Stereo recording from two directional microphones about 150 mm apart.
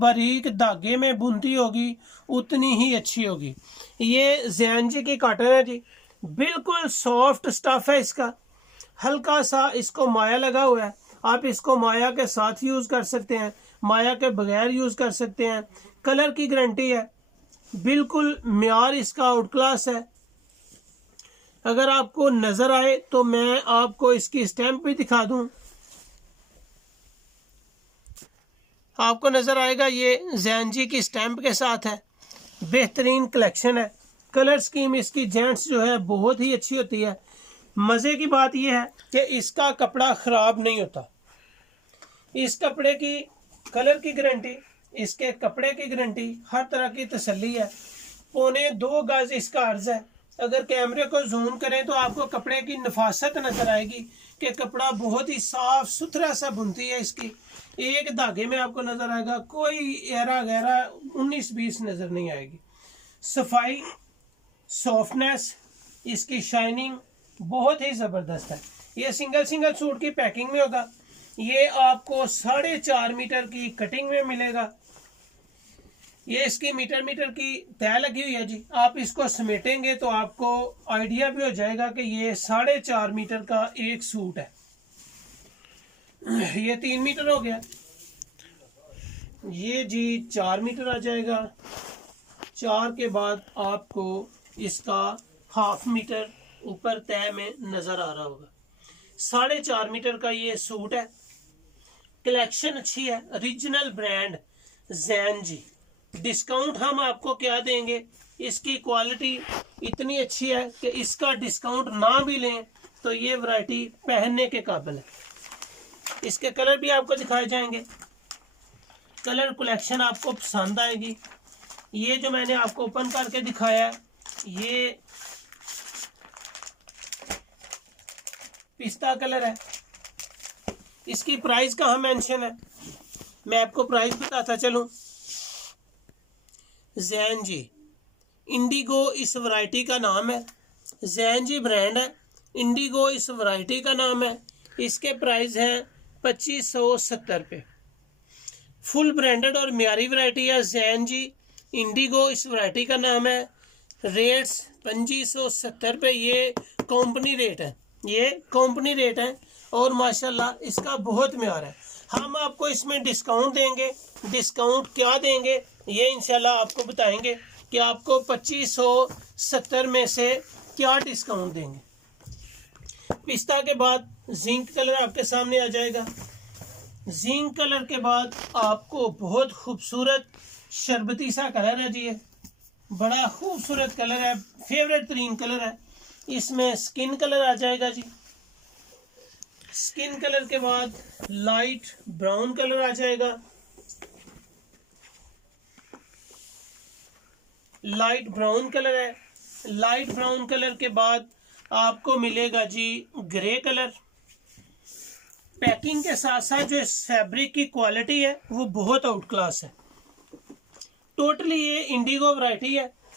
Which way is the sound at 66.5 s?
40° right (ahead or behind).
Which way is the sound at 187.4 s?
Centre (ahead or behind).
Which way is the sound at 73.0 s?
65° right (ahead or behind).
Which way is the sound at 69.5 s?
45° right (ahead or behind).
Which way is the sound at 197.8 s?
65° right (ahead or behind).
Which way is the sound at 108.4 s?
35° right (ahead or behind).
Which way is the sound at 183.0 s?
75° right (ahead or behind).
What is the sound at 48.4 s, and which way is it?
Speech, 55° right (ahead or behind).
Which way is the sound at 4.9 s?
15° left (ahead or behind).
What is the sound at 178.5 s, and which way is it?
Speech, 5° right (ahead or behind).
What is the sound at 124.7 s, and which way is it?
Speech, 45° right (ahead or behind).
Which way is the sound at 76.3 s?
75° right (ahead or behind).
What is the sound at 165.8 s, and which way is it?
Speech, 45° right (ahead or behind).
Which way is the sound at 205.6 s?
90° right.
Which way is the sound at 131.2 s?
45° right (ahead or behind).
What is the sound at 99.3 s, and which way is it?
Speech, 35° right (ahead or behind).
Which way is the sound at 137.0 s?
45° left (ahead or behind).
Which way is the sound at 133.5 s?
35° right (ahead or behind).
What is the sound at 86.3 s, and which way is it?
Speech, 60° right (ahead or behind).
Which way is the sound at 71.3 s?
60° right (ahead or behind).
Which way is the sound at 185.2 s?
25° right (ahead or behind).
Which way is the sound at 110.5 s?
15° right (ahead or behind).